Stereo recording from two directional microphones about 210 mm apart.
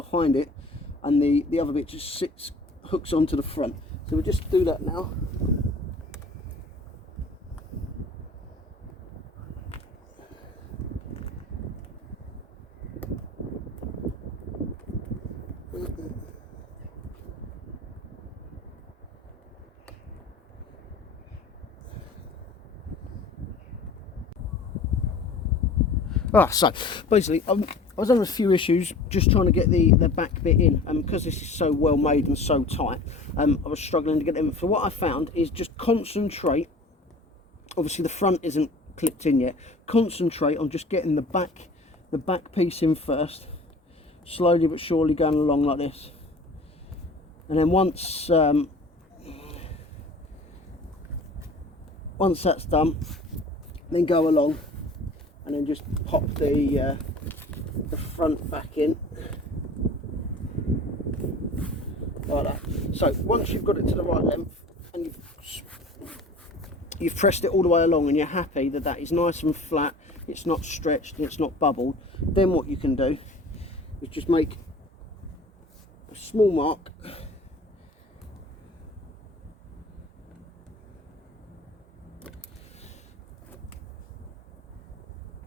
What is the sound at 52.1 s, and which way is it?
A man's voice, 25° left (ahead or behind).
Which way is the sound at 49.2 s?
30° left (ahead or behind).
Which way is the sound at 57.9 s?
30° left (ahead or behind).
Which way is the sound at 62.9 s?
30° left (ahead or behind).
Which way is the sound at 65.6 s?
5° left (ahead or behind).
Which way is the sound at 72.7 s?
25° left (ahead or behind).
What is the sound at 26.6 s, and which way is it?
Speech, 20° left (ahead or behind).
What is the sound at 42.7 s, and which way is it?
A man's voice, 30° left (ahead or behind).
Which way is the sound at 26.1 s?
5° left (ahead or behind).